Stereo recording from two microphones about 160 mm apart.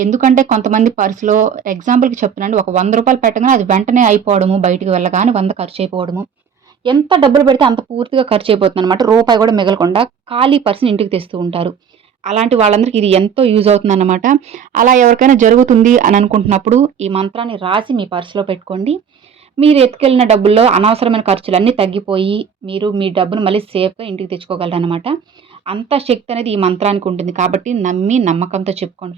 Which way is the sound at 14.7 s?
55° right (ahead or behind).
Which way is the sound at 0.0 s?
55° right (ahead or behind).